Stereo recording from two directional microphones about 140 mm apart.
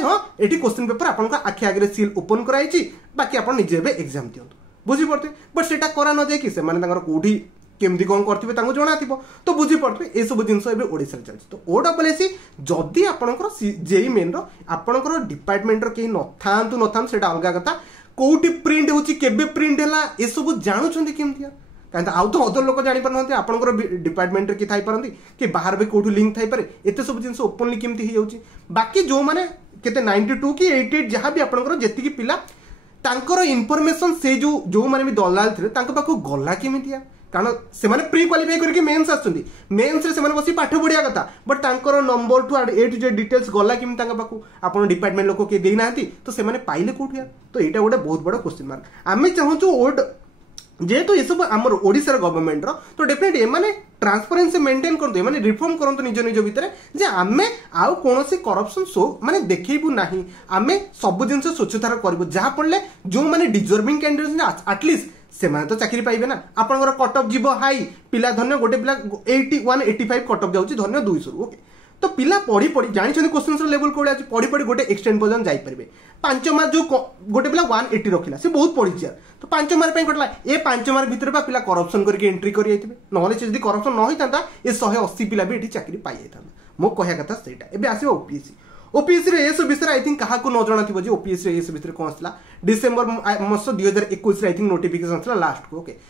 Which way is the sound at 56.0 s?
40° left (ahead or behind).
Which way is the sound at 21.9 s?
10° left (ahead or behind).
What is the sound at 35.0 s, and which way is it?
Speech, 10° left (ahead or behind).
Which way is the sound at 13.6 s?
35° left (ahead or behind).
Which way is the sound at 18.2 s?
40° left (ahead or behind).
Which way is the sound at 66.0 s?
10° left (ahead or behind).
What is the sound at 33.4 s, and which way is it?
Speech, 10° left (ahead or behind).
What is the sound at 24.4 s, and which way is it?
Speech, 10° left (ahead or behind).